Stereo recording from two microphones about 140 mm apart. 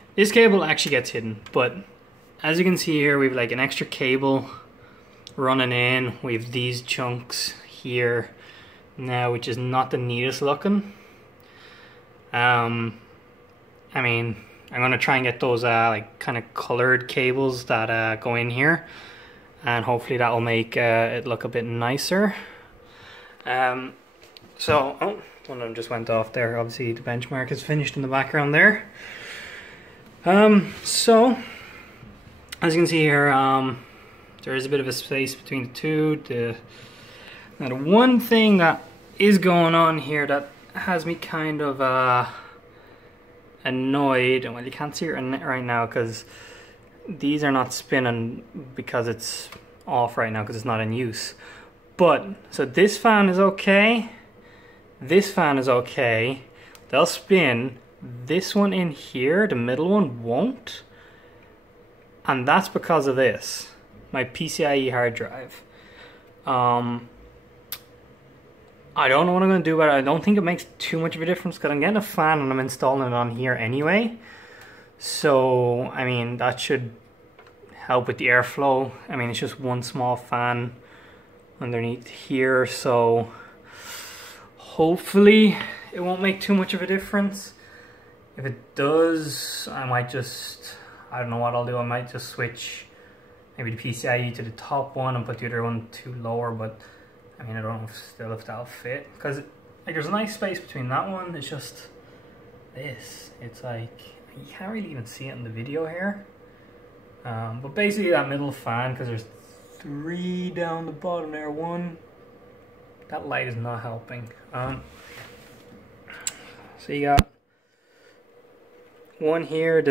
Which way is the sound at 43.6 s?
5° left (ahead or behind).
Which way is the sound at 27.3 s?
5° right (ahead or behind).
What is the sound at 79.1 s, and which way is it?
Speech, 10° right (ahead or behind).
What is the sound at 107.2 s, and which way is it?
Speech, 20° left (ahead or behind).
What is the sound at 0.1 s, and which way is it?
Speech, centre (ahead or behind).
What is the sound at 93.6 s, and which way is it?
Speech, 25° left (ahead or behind).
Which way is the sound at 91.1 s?
20° left (ahead or behind).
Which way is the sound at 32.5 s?
10° left (ahead or behind).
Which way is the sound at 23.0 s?
5° left (ahead or behind).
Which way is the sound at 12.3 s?
Centre (ahead or behind).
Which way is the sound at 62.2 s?
Centre (ahead or behind).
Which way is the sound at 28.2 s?
10° left (ahead or behind).